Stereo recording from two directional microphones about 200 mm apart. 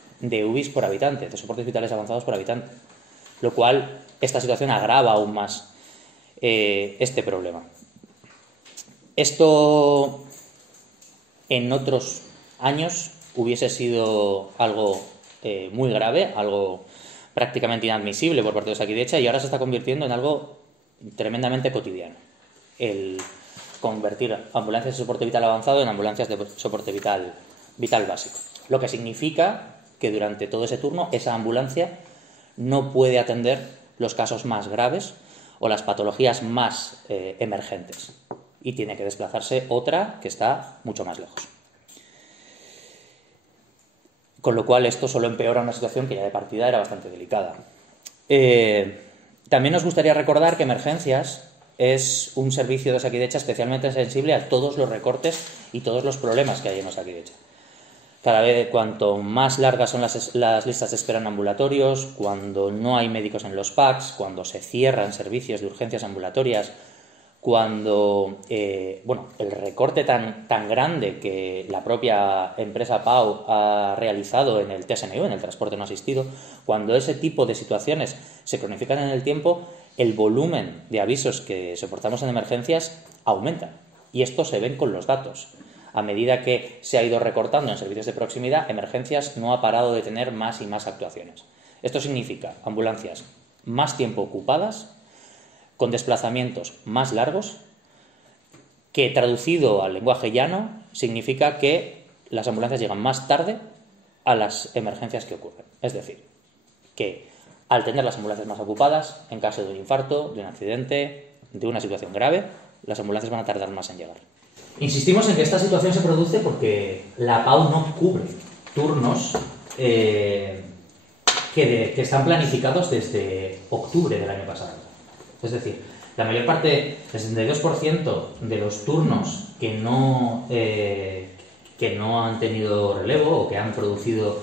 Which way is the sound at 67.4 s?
35° right (ahead or behind).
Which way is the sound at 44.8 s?
30° right (ahead or behind).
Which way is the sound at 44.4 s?
30° right (ahead or behind).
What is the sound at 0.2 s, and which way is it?
Speech, 30° right (ahead or behind).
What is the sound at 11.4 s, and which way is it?
A man's voice, 35° right (ahead or behind).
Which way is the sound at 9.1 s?
30° right (ahead or behind).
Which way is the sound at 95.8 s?
35° right (ahead or behind).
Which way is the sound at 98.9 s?
30° right (ahead or behind).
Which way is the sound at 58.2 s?
30° right (ahead or behind).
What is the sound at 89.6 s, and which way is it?
Speech, 30° right (ahead or behind).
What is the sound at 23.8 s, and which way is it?
A man's voice, 25° right (ahead or behind).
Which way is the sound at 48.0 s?
30° right (ahead or behind).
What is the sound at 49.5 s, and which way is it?
Speech, 30° right (ahead or behind).